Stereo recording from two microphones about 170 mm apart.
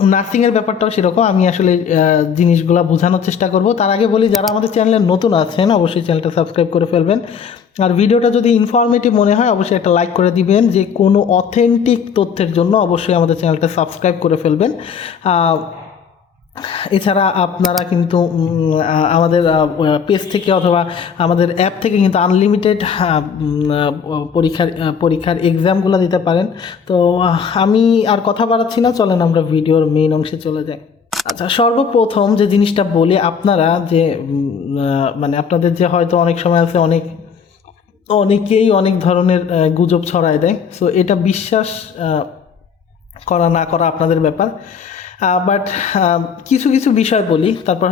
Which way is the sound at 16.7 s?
30° left (ahead or behind).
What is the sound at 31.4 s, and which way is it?
Speech, 30° left (ahead or behind).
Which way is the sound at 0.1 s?
45° left (ahead or behind).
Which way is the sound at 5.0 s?
30° left (ahead or behind).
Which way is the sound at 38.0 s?
35° left (ahead or behind).